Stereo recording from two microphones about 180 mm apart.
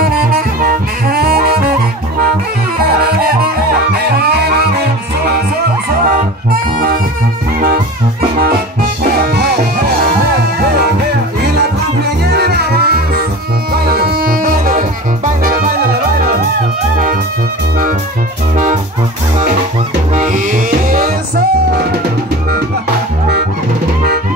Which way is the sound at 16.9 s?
50° right (ahead or behind).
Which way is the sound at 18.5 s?
45° right (ahead or behind).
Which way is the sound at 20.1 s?
45° right (ahead or behind).